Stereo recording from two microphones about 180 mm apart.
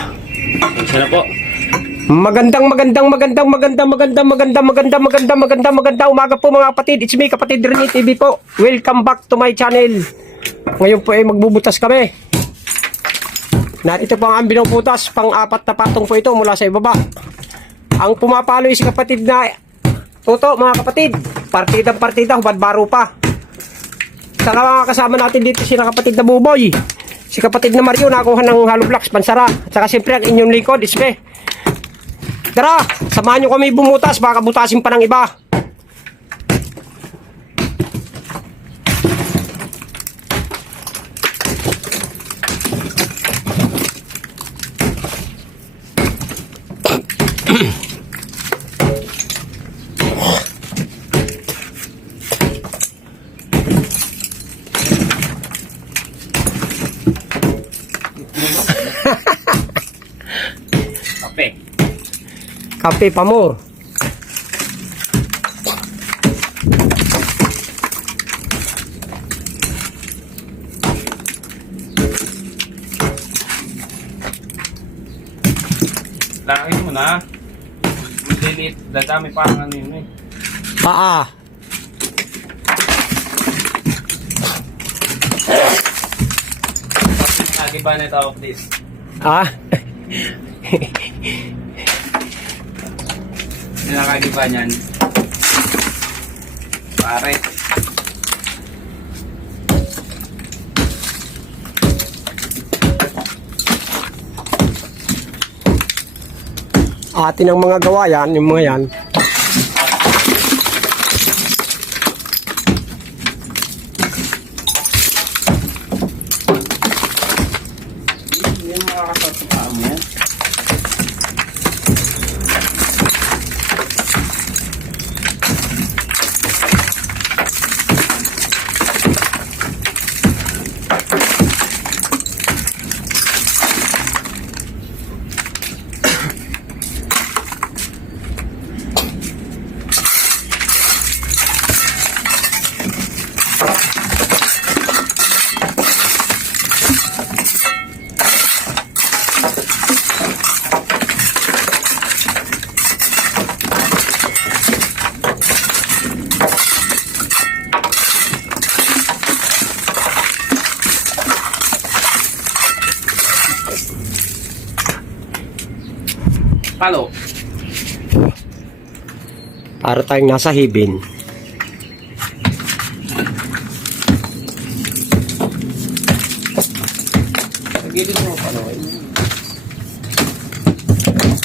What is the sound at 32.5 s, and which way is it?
Speech, centre (ahead or behind).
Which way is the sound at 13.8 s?
20° left (ahead or behind).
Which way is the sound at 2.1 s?
10° left (ahead or behind).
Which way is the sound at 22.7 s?
5° left (ahead or behind).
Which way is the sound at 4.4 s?
10° left (ahead or behind).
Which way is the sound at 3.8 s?
25° left (ahead or behind).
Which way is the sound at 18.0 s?
25° left (ahead or behind).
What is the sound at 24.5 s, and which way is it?
Speech, 10° left (ahead or behind).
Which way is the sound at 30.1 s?
15° left (ahead or behind).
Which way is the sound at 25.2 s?
25° left (ahead or behind).